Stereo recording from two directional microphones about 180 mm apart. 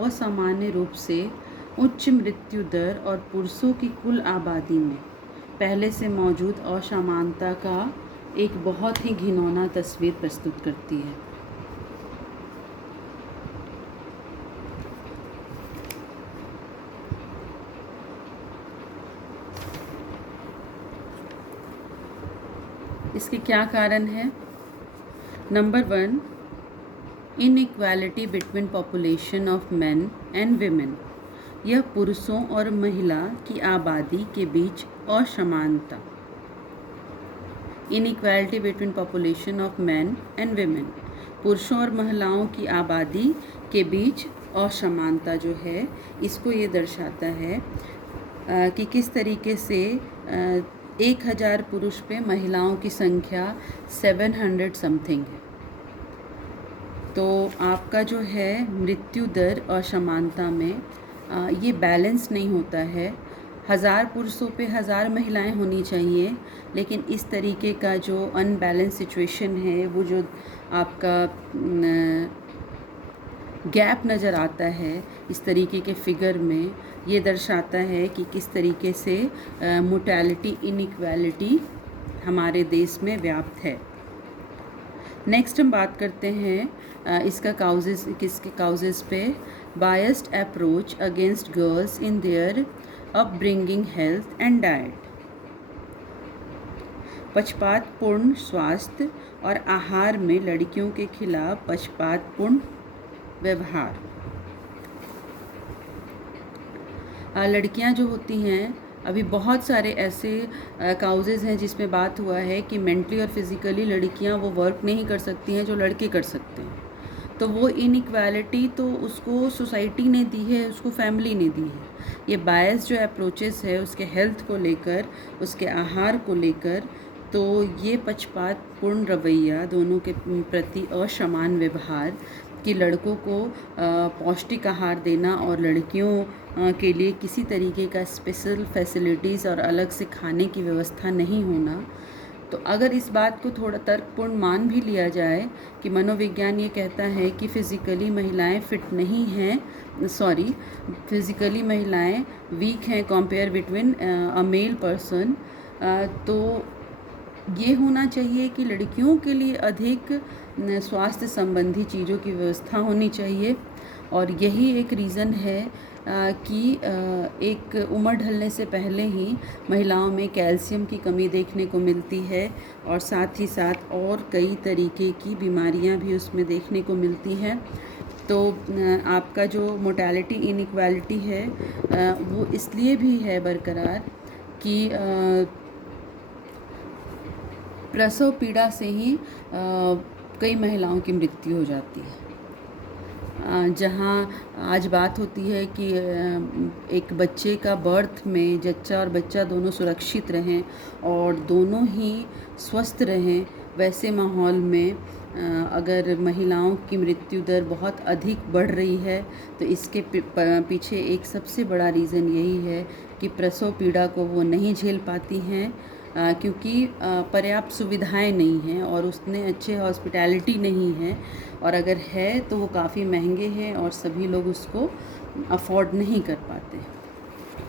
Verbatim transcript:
असामान्य रूप से उच्च मृत्यु दर और पुरुषों की कुल आबादी में पहले से मौजूद असमानता का एक बहुत ही घिनौना तस्वीर प्रस्तुत करती है। इसके क्या कारण है? Number one, inequality between population of main and women. यह पुरुषों और महिला की आबादी के बीच असमानता। Inequality between population of main and women, पुरुषों और महिलाओं की आबादी के बीच असमानता जो है, इसको ये दर्शाता है आ, कि किस तरीके से आ, एक हज़ार पुरुष पे महिलाओं की संख्या सेवन हंड्रेड समथिंग है। तो आपका जो है मृत्यु दर असमानता में आ, ये बैलेंस नहीं होता है। हज़ार पुरुषों पे हज़ार महिलाएं होनी चाहिए, लेकिन इस तरीके का जो अनबैलेंस सिचुएशन है, वो जो आपका गैप नज़र आता है इस तरीके के फिगर में, ये दर्शाता है कि किस तरीके से मोर्टेलिटी इनइक्वालिटी हमारे देश में व्याप्त है। नेक्स्ट हम बात करते हैं आ, इसका काउजेस, किसके काउजेस पे? Biased approach against girls in their upbringing, health and diet. पक्षपातपूर्ण स्वास्थ्य और आहार में लड़कियों के खिलाफ पक्षपातपूर्ण व्यवहार। लड़कियां जो होती हैं, अभी बहुत सारे ऐसे काउजेज़ हैं जिसमें बात हुआ है कि मेंटली और फिज़िकली लड़कियां वो वर्क नहीं कर सकती हैं जो लड़के कर सकते हैं। तो वो इनइक्वालिटी तो उसको सोसाइटी ने दी है, उसको फैमिली ने दी है। ये बायस जो अप्रोचेस है उसके हेल्थ को लेकर, उसके आहार को लेकर, तो ये पक्षपातपूर्ण रवैया, दोनों के प्रति असमान व्यवहार, कि लड़कों को पौष्टिक आहार देना और लड़कियों के लिए किसी तरीके का स्पेशल फैसिलिटीज़ और अलग से खाने की व्यवस्था नहीं होना। तो अगर इस बात को थोड़ा तर्कपूर्ण मान भी लिया जाए कि मनोविज्ञान ये कहता है कि फ़िज़िकली महिलाएं फिट नहीं हैं, सॉरी फिज़िकली महिलाएं वीक हैं compare between a male person, तो ये होना चाहिए कि लड़कियों के लिए अधिक स्वास्थ्य संबंधी चीज़ों की व्यवस्था होनी चाहिए। और यही एक रीज़न है कि एक उम्र ढलने से पहले ही महिलाओं में कैल्शियम की कमी देखने को मिलती है, और साथ ही साथ और कई तरीके की बीमारियां भी उसमें देखने को मिलती हैं। तो आपका जो मोर्टेलिटी इनइक्वालिटी है वो इसलिए भी है बरकरार कि प्रसव पीड़ा से ही कई महिलाओं की मृत्यु हो जाती है। जहाँ आज बात होती है कि एक बच्चे का बर्थ में जच्चा और बच्चा दोनों सुरक्षित रहें और दोनों ही स्वस्थ रहें, वैसे माहौल में अगर महिलाओं की मृत्यु दर बहुत अधिक बढ़ रही है तो इसके पीछे एक सबसे बड़ा रीज़न यही है कि प्रसव पीड़ा को वो नहीं झेल पाती हैं, क्योंकि पर्याप्त सुविधाएं नहीं हैं और उसने अच्छे हॉस्पिटैलिटी नहीं है, और अगर है तो वो काफ़ी महंगे हैं और सभी लोग उसको अफोर्ड नहीं कर पाते।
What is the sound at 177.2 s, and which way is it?
A woman's voice, 70° right (ahead or behind).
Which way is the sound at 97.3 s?
70° right (ahead or behind).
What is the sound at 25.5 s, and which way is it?
Speech, 70° right (ahead or behind).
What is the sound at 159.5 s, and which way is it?
A woman's voice, 70° right (ahead or behind).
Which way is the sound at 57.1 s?
70° right (ahead or behind).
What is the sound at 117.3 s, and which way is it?
Speech, 65° right (ahead or behind).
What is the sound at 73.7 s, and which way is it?
Speech, 75° right (ahead or behind).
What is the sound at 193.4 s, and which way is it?
Speech, 65° right (ahead or behind).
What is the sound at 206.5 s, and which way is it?
Speech, 65° right (ahead or behind).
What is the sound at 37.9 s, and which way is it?
Speech, 75° right (ahead or behind).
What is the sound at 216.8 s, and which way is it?
Speech, 70° right (ahead or behind).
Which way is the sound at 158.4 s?
75° right (ahead or behind).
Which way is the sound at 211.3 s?
55° right (ahead or behind).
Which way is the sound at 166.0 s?
65° right (ahead or behind).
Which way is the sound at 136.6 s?
75° right (ahead or behind).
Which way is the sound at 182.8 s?
65° right (ahead or behind).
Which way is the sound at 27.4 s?
65° right (ahead or behind).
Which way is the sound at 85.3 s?
70° right (ahead or behind).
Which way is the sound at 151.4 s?
75° right (ahead or behind).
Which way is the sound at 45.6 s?
70° right (ahead or behind).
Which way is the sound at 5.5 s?
60° right (ahead or behind).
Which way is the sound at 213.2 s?
65° right (ahead or behind).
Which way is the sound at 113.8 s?
70° right (ahead or behind).